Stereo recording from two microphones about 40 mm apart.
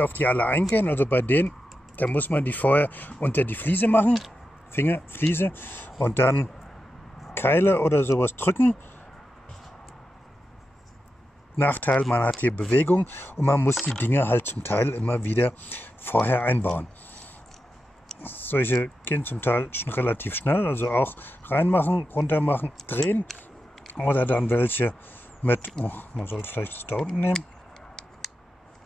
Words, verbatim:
auf die alle eingehen. Also bei denen, da muss man die vorher unter die Fliese machen, Finger, Fliese, und dann Keile oder sowas drücken. Nachteil, man hat hier Bewegung und man muss die Dinge halt zum Teil immer wieder vorher einbauen. Solche gehen zum Teil schon relativ schnell, also auch reinmachen, runter machen, drehen, oder dann welche mit, oh, man sollte vielleicht das da unten nehmen,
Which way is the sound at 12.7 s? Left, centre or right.
Left.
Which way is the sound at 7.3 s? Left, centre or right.
Left.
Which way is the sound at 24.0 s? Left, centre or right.
Left.